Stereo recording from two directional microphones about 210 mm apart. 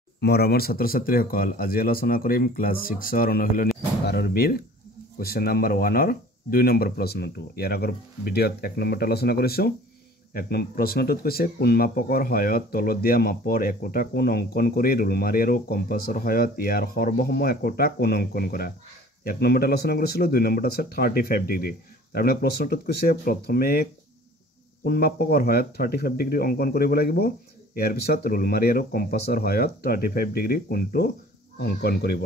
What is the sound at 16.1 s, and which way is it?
Speech, 45° left (ahead or behind).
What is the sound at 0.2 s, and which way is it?
Speech, 50° left (ahead or behind).